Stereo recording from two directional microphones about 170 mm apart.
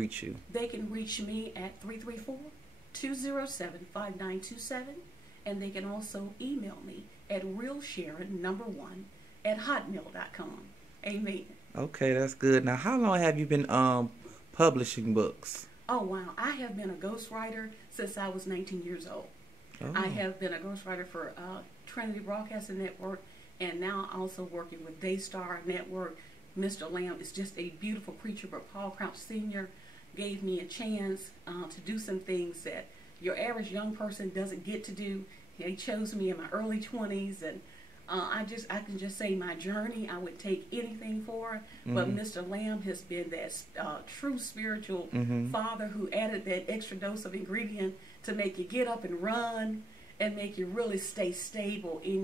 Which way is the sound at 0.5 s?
20° left (ahead or behind).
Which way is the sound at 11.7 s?
10° right (ahead or behind).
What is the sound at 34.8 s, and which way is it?
Speech, 20° left (ahead or behind).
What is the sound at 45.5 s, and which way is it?
Speech, 20° left (ahead or behind).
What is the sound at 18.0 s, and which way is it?
Speech, 25° left (ahead or behind).